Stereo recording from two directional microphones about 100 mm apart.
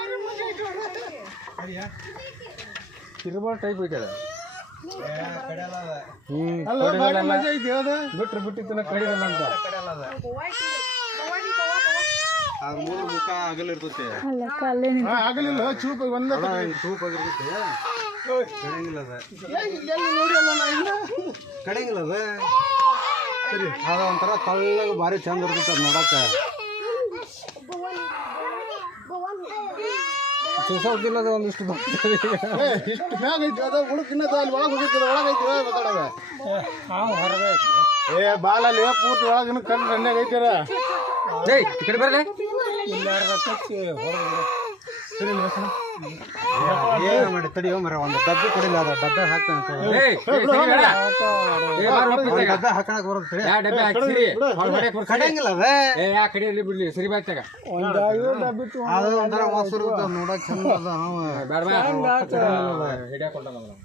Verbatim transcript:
ತಿರುಬಾಳ type ಐತೆ ಬಿಟ್ರೆ ಬಿಟ್ಟಿತ್ತು ಕಡಿರಲ್ಲ ಅಂತ ಮೂರು ಮುಖ ಅಗಲ ಇರ್ತೈತೆ ಆಗಲಿಲ್ಲ ಚೂಪ್ ಒಂದ ಚೂಪ್ ಆಗಿರ್ತೈತೆ ಕಡೆಂಗಿಲ್ಲ ಅದ ಕಡೆಂಗಿಲ್ಲ ಅದ ಸರಿ ಅದ ಒಂಥರ ತಳ್ಳಗ ಭಾರಿ ಚಂದ ಇರ್ತೈತೆ ಅದು ನೋಡಕ್ಕ ಸುಸೋದಿಲ್ಲದ ಒಂದಿಷ್ಟು ಇಷ್ಟು ಮ್ಯಾಗ ಐತಿ ಅದ ಹುಡುಕಿನ್ನದ ಅಲ್ಲಿ ಒಳಗೆ ಹೋಗಿರ್ತದೆ ಒಳಗೈತಿ ಮಾತಾಡೋದ ಹಾಂ ಹೊರಗೆ ಏ ಬಾಲಲ್ಲಿ ಪೂರ್ತಿ ಒಳಗಿನ ಕಣ್ಣು ಸಣ್ಣಾಗ ಐತಾರ ಏಯ್ ಈ ಕಡೆ ಬರಲೇ ಇಲ್ಲಾರ್ದ ಕಚ್ಚಿ ಹೊರಗೆ ಸರಿ ಲೋಸನ ಏನು ಮಾಡಿ ತಡಿಯೋ ಮರ ಒಂದು ಡಬ್ಬಿ ಕೊಡಿಲ್ಲ ಅದ ಡಬ್ಬೆ ಹಾಕ್ತಾನೆ ಏಯ್ ಡಬ್ಬೆ ಹಾಕಣಕ್ಕೆ ಬರುತ್ತೆ ಯಾ ಡಬ್ಬೆ ಹಾಕ್ಸಿರಿ ಹೊರಗೆ ಕಡೆಂಗಿಲ್ಲ ಅದ ಏ ಯಾ ಕಡೆಯಲ್ಲಿ ಬಿಡ್ಲಿ ಸರಿ ಬಾಯ್ತಾಗ ಒಂದು ಐದು ಡಬ್ಬಿ ಅದು ಒಂಥರ ಮೊಸರು ನೋಡಕ್ಕೆ ಚಂದ ಅದ ಬೇಡ ಬೇಡ ಹಿಡಿಯಾಕೊಂಡ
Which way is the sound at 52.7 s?
10° left (ahead or behind).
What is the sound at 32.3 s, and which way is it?
Speech, 40° right (ahead or behind).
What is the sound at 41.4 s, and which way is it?
Speech, 25° right (ahead or behind).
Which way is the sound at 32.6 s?
60° right (ahead or behind).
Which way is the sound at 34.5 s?
40° right (ahead or behind).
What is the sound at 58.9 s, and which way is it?
Speech, 25° right (ahead or behind).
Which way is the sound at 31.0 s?
65° right (ahead or behind).